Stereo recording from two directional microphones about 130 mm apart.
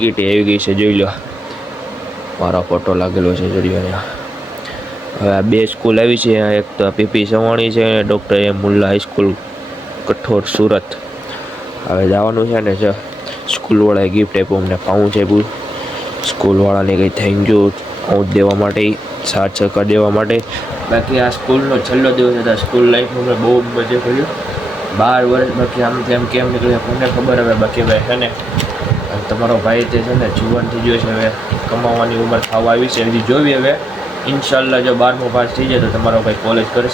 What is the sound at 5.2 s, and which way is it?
Speech, 5° right (ahead or behind).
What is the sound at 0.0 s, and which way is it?
Speech, 15° left (ahead or behind).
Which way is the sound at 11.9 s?
15° left (ahead or behind).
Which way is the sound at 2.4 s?
5° left (ahead or behind).